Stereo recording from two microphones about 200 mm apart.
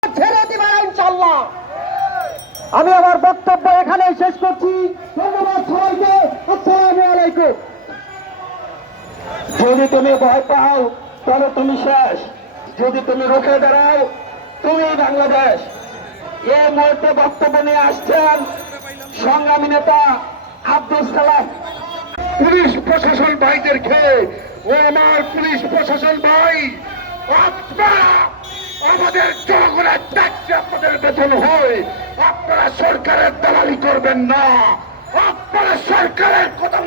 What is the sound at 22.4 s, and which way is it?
A man's voice, 60° right (ahead or behind).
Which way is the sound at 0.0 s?
45° right (ahead or behind).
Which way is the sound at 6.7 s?
40° left (ahead or behind).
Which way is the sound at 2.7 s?
10° right (ahead or behind).